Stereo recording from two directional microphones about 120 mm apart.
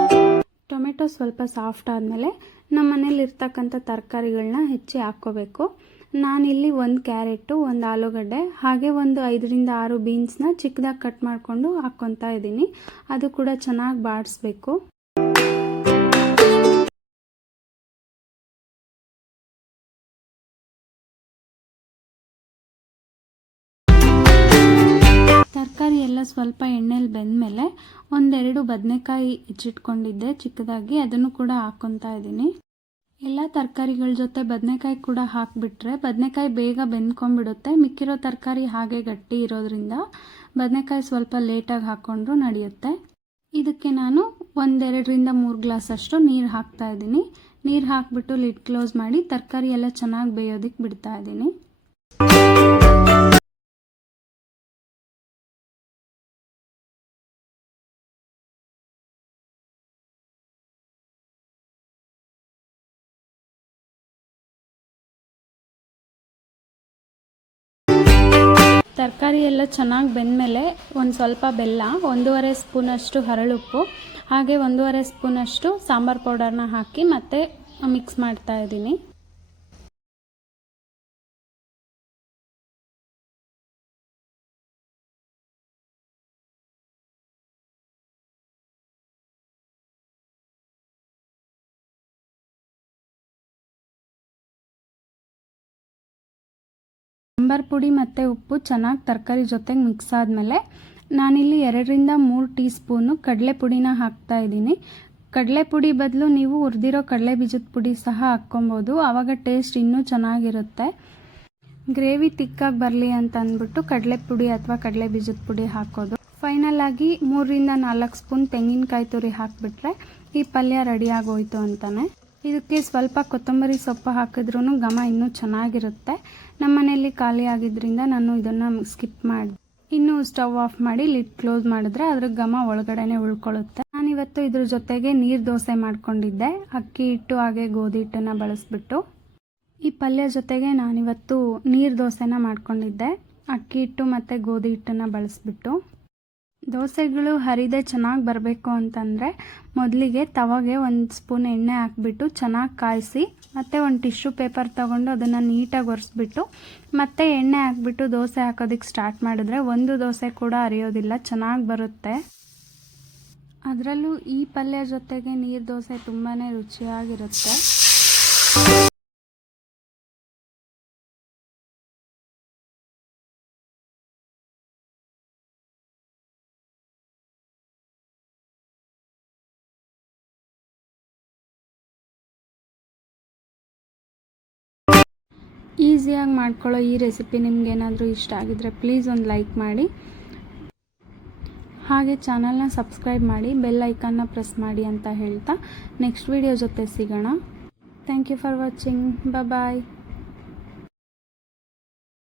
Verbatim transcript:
Tomato ಸ್ವಲ್ಪ soft ಆದಮೇಲೆ ನಮ್ಮ ಮನೇಲಿ ಇರ್ತಕ್ಕಂಥ ತರಕಾರಿಗಳನ್ನ ಹೆಚ್ಚಿ ಹಾಕ್ಕೋಬೇಕು. ನಾನಿಲ್ಲಿ ಒಂದು ಕ್ಯಾರೆಟು, ಒಂದು ಆಲೂಗಡ್ಡೆ, ಹಾಗೆ ಒಂದು ಐದರಿಂದ ಆರು ಬೀನ್ಸ್ನ ಚಿಕ್ಕದಾಗಿ ಕಟ್ ಮಾಡಿಕೊಂಡು ಹಾಕ್ಕೊತಾ ಇದ್ದೀನಿ. ಅದು ಕೂಡ ಚೆನ್ನಾಗಿ ಬಾಡಿಸ್ಬೇಕು. ತರಕಾರಿ ಎಲ್ಲ ಸ್ವಲ್ಪ ಎಣ್ಣೆಲಿ ಬೆಂದಮೇಲೆ ಒಂದೆರಡು ಬದನೆಕಾಯಿ ಹೆಚ್ಚಿಟ್ಕೊಂಡಿದ್ದೆ ಚಿಕ್ಕದಾಗಿ, ಅದನ್ನು ಕೂಡ ಹಾಕ್ಕೊತಾ ಇದ್ದೀನಿ. ಎಲ್ಲ ತರಕಾರಿಗಳ ಜೊತೆ ಬದನೆಕಾಯಿ ಕೂಡ ಹಾಕಿಬಿಟ್ರೆ ಬದನೆಕಾಯಿ ಬೇಗ ಬೆಂದ್ಕೊಂಡ್ಬಿಡುತ್ತೆ. ಮಿಕ್ಕಿರೋ ತರಕಾರಿ ಹಾಗೆ ಗಟ್ಟಿ ಇರೋದ್ರಿಂದ ಬದನೆಕಾಯಿ ಸ್ವಲ್ಪ ಲೇಟಾಗಿ ಹಾಕ್ಕೊಂಡ್ರು ನಡೆಯುತ್ತೆ. ಇದಕ್ಕೆ ನಾನು ಒಂದೆರಡರಿಂದ ಮೂರು ಗ್ಲಾಸ್ ಅಷ್ಟು ನೀರು ಹಾಕ್ತಾ ಇದ್ದೀನಿ. ನೀರು ಹಾಕಿಬಿಟ್ಟು ಲಿಡ್ ಕ್ಲೋಸ್ ಮಾಡಿ ತರಕಾರಿ ಎಲ್ಲ ಚೆನ್ನಾಗಿ ಬೇಯೋದಕ್ಕೆ ಬಿಡ್ತಾ ಇದ್ದೀನಿ. ತರಕಾರಿ ಎಲ್ಲ ಚೆನ್ನಾಗಿ ಬೆಂದಮೇಲೆ ಒಂದು ಸ್ವಲ್ಪ ಬೆಲ್ಲ, ಒಂದೂವರೆ ಸ್ಪೂನಷ್ಟು ಹರಳುಪ್ಪು, ಹಾಗೆ ಒಂದೂವರೆ ಸ್ಪೂನಷ್ಟು ಸಾಂಬಾರು ಪೌಡರ್ನ ಹಾಕಿ ಮತ್ತೆ ಮಿಕ್ಸ್ ಮಾಡ್ತಾ ಇದ್ದೀನಿ. ಸಾಂಬಾರು ಪುಡಿ ಮತ್ತು ಉಪ್ಪು ಚೆನ್ನಾಗಿ ತರಕಾರಿ ಜೊತೆಗೆ ಮಿಕ್ಸ್ ಆದಮೇಲೆ ನಾನಿಲ್ಲಿ ಎರಡರಿಂದ ಮೂರು ಟೀ ಸ್ಪೂನು ಕಡಲೆ ಪುಡಿನ ಹಾಕ್ತಾ ಇದ್ದೀನಿ. ಕಡಲೆ ಪುಡಿ ಬದಲು ನೀವು ಹುರಿದಿರೋ ಕಡಲೆ ಬೀಜದ ಪುಡಿ ಸಹ ಹಾಕ್ಕೊಬೋದು, ಆವಾಗ ಟೇಸ್ಟ್ ಇನ್ನೂ ಚೆನ್ನಾಗಿರುತ್ತೆ. ಗ್ರೇವಿ ತಿಕ್ಕಾಗಿ ಬರಲಿ ಅಂತ ಅಂದ್ಬಿಟ್ಟು ಕಡಲೆ ಪುಡಿ ಅಥವಾ ಕಡಲೆ ಬೀಜದ ಪುಡಿ ಹಾಕೋದು. ಫೈನಲ್ ಆಗಿ ಮೂರರಿಂದ ನಾಲ್ಕು ಸ್ಪೂನ್ ತೆಂಗಿನಕಾಯಿ ತುರಿ ಹಾಕಿಬಿಟ್ರೆ ಈ ಪಲ್ಯ ರೆಡಿ ಆಗೋಯ್ತು ಅಂತಾನೆ. ಇದಕ್ಕೆ ಸ್ವಲ್ಪ ಕೊತ್ತಂಬರಿ ಸೊಪ್ಪು ಹಾಕಿದ್ರೂ ಘಮ ಇನ್ನೂ ಚೆನ್ನಾಗಿರುತ್ತೆ. ನಮ್ಮ ಮನೆಯಲ್ಲಿ ಖಾಲಿ ಆಗಿದ್ದರಿಂದ ನಾನು ಇದನ್ನು ಸ್ಕಿಪ್ ಮಾಡಿ ಇನ್ನು ಸ್ಟವ್ ಆಫ್ ಮಾಡಿ ಲಿಡ್ ಕ್ಲೋಸ್ ಮಾಡಿದ್ರೆ ಅದ್ರ ಘಮ ಒಳಗಡೆನೆ ಉಳ್ಕೊಳ್ಳುತ್ತೆ. ನಾನಿವತ್ತು ಇದ್ರ ಜೊತೆಗೆ ನೀರು ದೋಸೆ ಮಾಡ್ಕೊಂಡಿದ್ದೆ, ಅಕ್ಕಿ ಹಿಟ್ಟು ಹಾಗೆ ಗೋಧಿ ಹಿಟ್ಟನ್ನು ಬಳಸ್ಬಿಟ್ಟು. ಈ ಪಲ್ಯ ಜೊತೆಗೆ ನಾನಿವತ್ತು ನೀರು ದೋಸೆನ ಮಾಡ್ಕೊಂಡಿದ್ದೆ, ಅಕ್ಕಿ ಹಿಟ್ಟು ಮತ್ತು ಗೋಧಿ ಹಿಟ್ಟನ್ನು ಬಳಸ್ಬಿಟ್ಟು. ದೋಸೆಗಳು ಹರಿದೆ ಚೆನ್ನಾಗಿ ಬರಬೇಕು ಅಂತಂದರೆ ಮೊದಲಿಗೆ ತವಾಗೆ ಒಂದು ಸ್ಪೂನ್ ಎಣ್ಣೆ ಹಾಕ್ಬಿಟ್ಟು ಚೆನ್ನಾಗಿ ಕಾಯಿಸಿ ಮತ್ತು ಒಂದು ಟಿಶ್ಯೂ ಪೇಪರ್ ತೊಗೊಂಡು ಅದನ್ನು ನೀಟಾಗಿ ಒರೆಸ್ಬಿಟ್ಟು ಮತ್ತೆ ಎಣ್ಣೆ ಹಾಕ್ಬಿಟ್ಟು ದೋಸೆ ಹಾಕೋದಕ್ಕೆ ಸ್ಟಾರ್ಟ್ ಮಾಡಿದ್ರೆ ಒಂದು ದೋಸೆ ಕೂಡ ಹರಿಯೋದಿಲ್ಲ, ಚೆನ್ನಾಗಿ ಬರುತ್ತೆ. ಅದರಲ್ಲೂ ಈ ಪಲ್ಯ ಜೊತೆಗೆ ನೀರು ದೋಸೆ ತುಂಬಾ ರುಚಿಯಾಗಿರುತ್ತೆ. ಈಸಿಯಾಗಿ ಮಾಡ್ಕೊಳ್ಳೋ ಈ ರೆಸಿಪಿ ನಿಮ್ಗೇನಾದರೂ ಇಷ್ಟ ಆಗಿದ್ರೆ ಪ್ಲೀಸ್ ಒಂದು ಲೈಕ್ ಮಾಡಿ, ಹಾಗೆ ಚಾನಲ್ನ ಸಬ್ಸ್ಕ್ರೈಬ್ ಮಾಡಿ, ಬೆಲ್ ಐಕಾನ್ನ ಪ್ರೆಸ್ ಮಾಡಿ ಅಂತ ಹೇಳ್ತಾ ನೆಕ್ಸ್ಟ್ ವಿಡಿಯೋ ಜೊತೆ ಸಿಗೋಣ. Thank you for watching. Bye.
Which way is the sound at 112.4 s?
25° right (ahead or behind).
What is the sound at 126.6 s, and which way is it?
Speech, 20° right (ahead or behind).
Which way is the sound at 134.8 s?
30° right (ahead or behind).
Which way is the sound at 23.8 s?
Centre (ahead or behind).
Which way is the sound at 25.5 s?
45° right (ahead or behind).